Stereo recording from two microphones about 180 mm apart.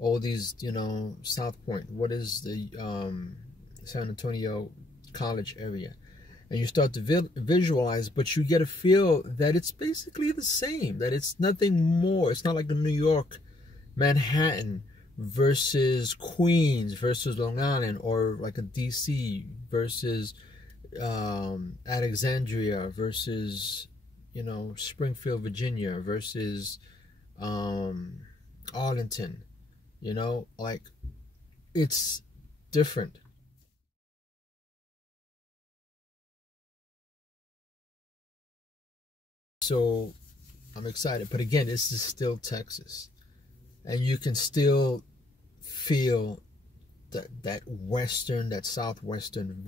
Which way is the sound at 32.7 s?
25° left (ahead or behind).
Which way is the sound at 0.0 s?
25° left (ahead or behind).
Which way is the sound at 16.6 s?
25° left (ahead or behind).